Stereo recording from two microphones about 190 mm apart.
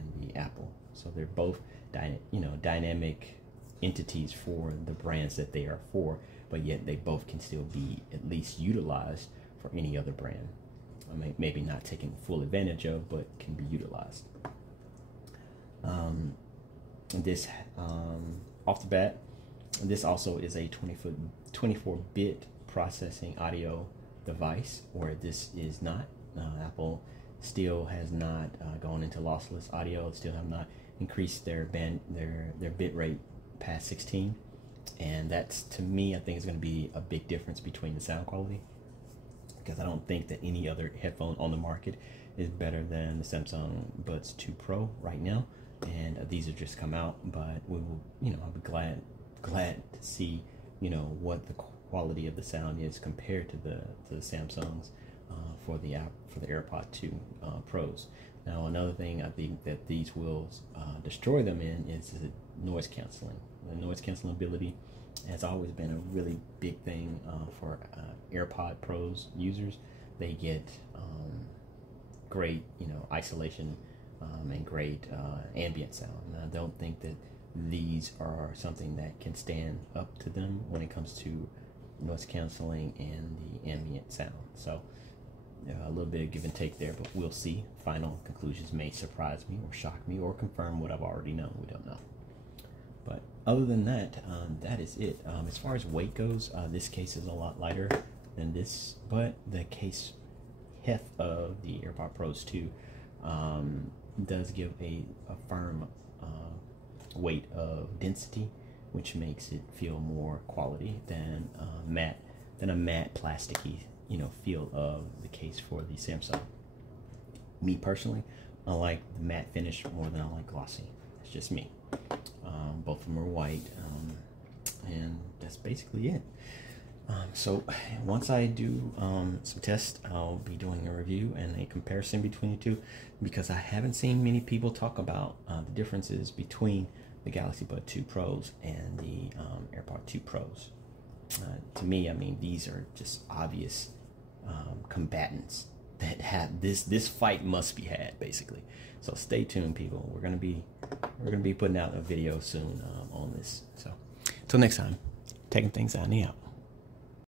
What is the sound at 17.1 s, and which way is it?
Speech, 40° right (ahead or behind).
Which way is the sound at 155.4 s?
40° right (ahead or behind).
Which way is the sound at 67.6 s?
40° right (ahead or behind).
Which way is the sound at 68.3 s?
40° right (ahead or behind).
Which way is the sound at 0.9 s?
40° right (ahead or behind).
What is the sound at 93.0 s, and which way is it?
Speech, 40° right (ahead or behind).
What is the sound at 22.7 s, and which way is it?
Speech, 40° right (ahead or behind).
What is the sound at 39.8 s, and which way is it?
Speech, 40° right (ahead or behind).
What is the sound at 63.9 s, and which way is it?
Speech, 40° right (ahead or behind).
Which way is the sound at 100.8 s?
40° right (ahead or behind).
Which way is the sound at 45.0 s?
40° right (ahead or behind).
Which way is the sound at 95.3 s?
40° right (ahead or behind).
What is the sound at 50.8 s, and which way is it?
Speech, 40° right (ahead or behind).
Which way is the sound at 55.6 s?
40° right (ahead or behind).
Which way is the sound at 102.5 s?
40° right (ahead or behind).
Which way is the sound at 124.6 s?
40° right (ahead or behind).